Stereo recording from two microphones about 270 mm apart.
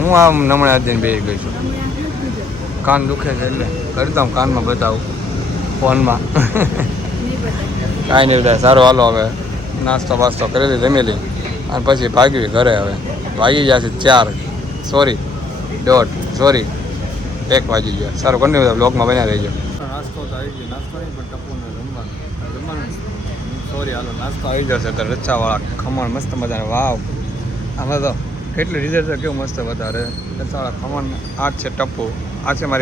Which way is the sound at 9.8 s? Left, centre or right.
Centre.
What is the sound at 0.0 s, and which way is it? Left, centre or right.
Speech, centre.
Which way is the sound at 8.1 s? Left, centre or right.
Right.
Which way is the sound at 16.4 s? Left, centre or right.
Centre.